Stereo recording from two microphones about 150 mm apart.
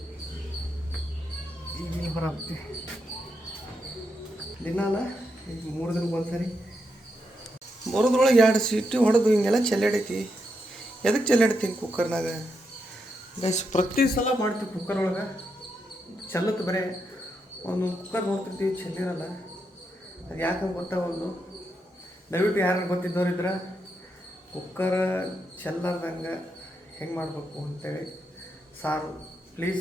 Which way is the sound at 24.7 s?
15° left (ahead or behind).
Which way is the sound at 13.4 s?
50° left (ahead or behind).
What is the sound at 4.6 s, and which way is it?
Speech, 10° left (ahead or behind).